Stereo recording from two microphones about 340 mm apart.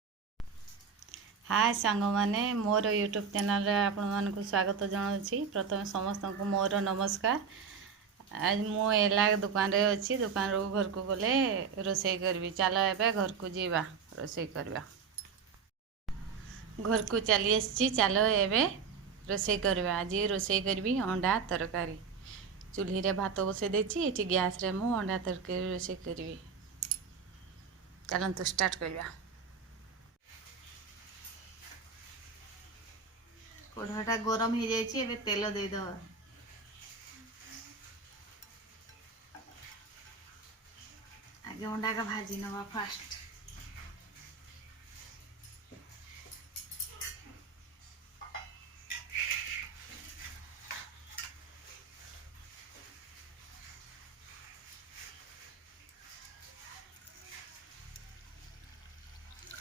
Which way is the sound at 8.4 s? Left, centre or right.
Right.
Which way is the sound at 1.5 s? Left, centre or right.
Right.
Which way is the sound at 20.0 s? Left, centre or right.
Right.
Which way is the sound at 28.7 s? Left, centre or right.
Right.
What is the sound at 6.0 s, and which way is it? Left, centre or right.
Speech, right.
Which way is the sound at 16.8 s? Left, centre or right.
Right.